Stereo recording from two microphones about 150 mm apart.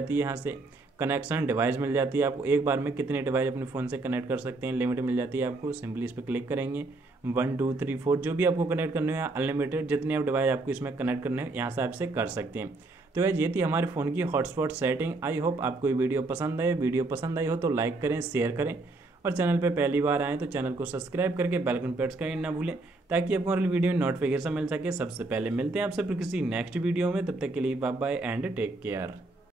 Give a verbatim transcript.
है यहाँ से कनेक्शन डिवाइस मिल जाती है आपको, एक बार में कितने डिवाइस अपने फ़ोन से कनेक्ट कर सकते हैं लिमिट मिल जाती है आपको। सिंपली इस पर क्लिक करेंगे, वन टू थ्री फोर जो भी आपको कनेक्ट करने हैं अनलिमिटेड जितने आप डिवाइस आपको इसमें कनेक्ट करने हैं यहाँ से आपसे कर सकते हैं। तो गाइस ये थी हमारे फ़ोन की हॉटस्पॉट सेटिंग। आई होप आपको ये वीडियो पसंद आए, वीडियो पसंद आई हो तो लाइक करें, शेयर करें और चैनल पे पहली बार आएँ तो चैनल को सब्सक्राइब करके बेल आइकन प्रेस करना ना भूलें ताकि आपको हमारी वीडियो में नोटिफिकेशन मिल सके सबसे पहले। मिलते हैं आपसे फिर किसी नेक्स्ट वीडियो में, तब तक के लिए bye bye and take care.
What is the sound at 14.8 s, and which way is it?
Speech, 15° right (ahead or behind).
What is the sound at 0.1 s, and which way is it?
Speech, 15° right (ahead or behind).